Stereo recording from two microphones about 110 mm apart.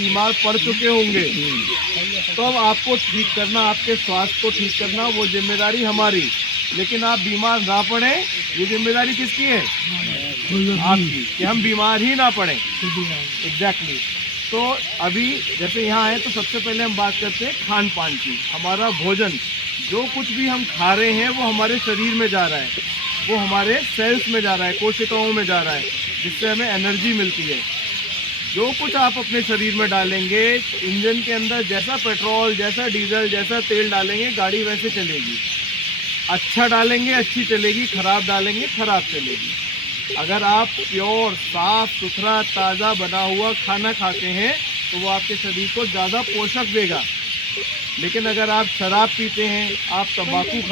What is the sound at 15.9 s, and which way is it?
Speech, 20° right (ahead or behind).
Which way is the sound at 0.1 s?
15° right (ahead or behind).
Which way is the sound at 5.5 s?
25° right (ahead or behind).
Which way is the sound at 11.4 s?
20° right (ahead or behind).